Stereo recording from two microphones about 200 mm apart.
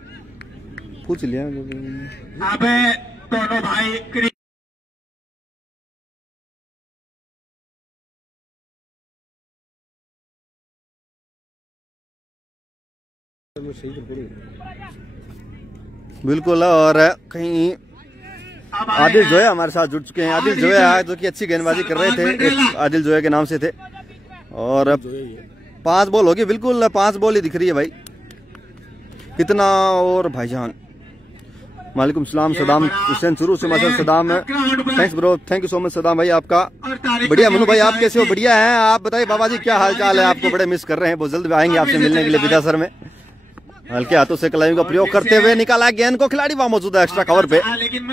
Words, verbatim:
पूछ लिया अबे दोनों भाई बिल्कुल। और कहीं आदिल जो है हमारे साथ जुड़ चुके हैं। आदिल जो है जो कि अच्छी गेंदबाजी कर रहे थे, एक आदिल जो है के नाम से थे। और पांच बॉल होगी, बिल्कुल पांच बॉल ही दिख रही है भाई। कितना और भाईजान वालेकुम सलाम सदाम हुसैन शुरू से मतलब Saddam thanks bro, thank you so much Saddam भाई आपका। बढ़िया मनु भाई आप कैसे हो? बढ़िया हैं आप बताइए बाबा जी क्या हाल चाल है? आपको बड़े मिस कर रहे हैं, बहुत जल्द आएंगे आपसे मिलने के लिए विदासर में। हल्के हाथों से कलाइयों का प्रयोग करते हुए निकाला गेंद को खिलाड़ी वहां मौजूद है एक्स्ट्रा कवर पे।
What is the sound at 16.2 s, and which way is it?
A man's voice, centre (ahead or behind).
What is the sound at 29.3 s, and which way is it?
A man's voice, centre (ahead or behind).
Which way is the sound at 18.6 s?
5° left (ahead or behind).